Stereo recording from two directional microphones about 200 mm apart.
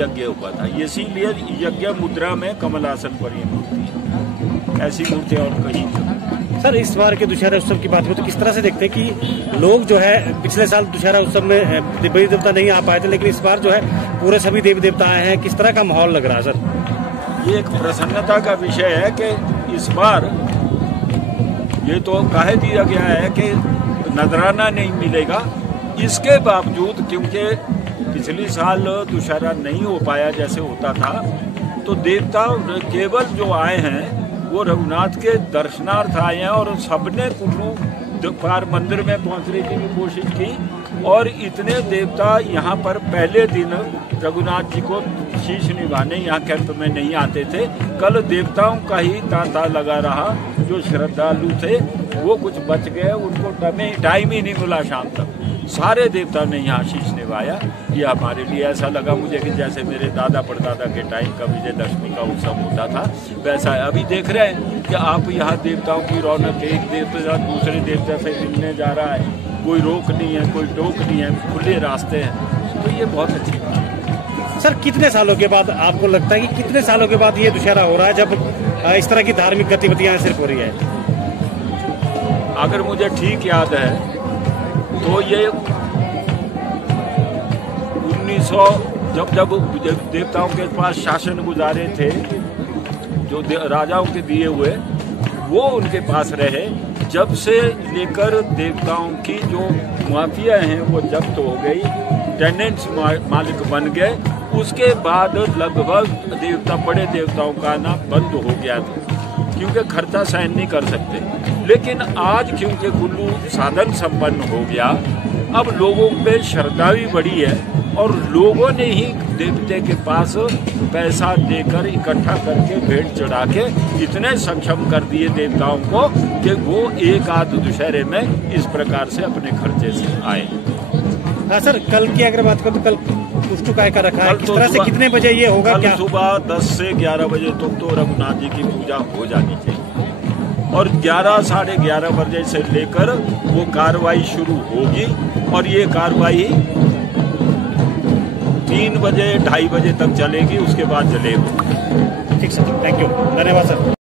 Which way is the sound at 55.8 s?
Centre (ahead or behind).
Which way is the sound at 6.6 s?
50° right (ahead or behind).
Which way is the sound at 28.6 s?
Centre (ahead or behind).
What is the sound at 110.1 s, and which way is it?
Speech, centre (ahead or behind).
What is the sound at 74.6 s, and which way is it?
Speech, 50° right (ahead or behind).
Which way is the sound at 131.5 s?
45° right (ahead or behind).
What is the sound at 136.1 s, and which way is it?
Speech, centre (ahead or behind).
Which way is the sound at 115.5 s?
Centre (ahead or behind).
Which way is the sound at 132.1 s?
45° right (ahead or behind).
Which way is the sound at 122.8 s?
Centre (ahead or behind).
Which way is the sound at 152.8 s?
40° right (ahead or behind).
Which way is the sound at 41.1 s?
5° right (ahead or behind).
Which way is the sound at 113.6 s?
Centre (ahead or behind).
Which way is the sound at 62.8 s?
Centre (ahead or behind).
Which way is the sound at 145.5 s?
Centre (ahead or behind).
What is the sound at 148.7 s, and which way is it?
Speech, centre (ahead or behind).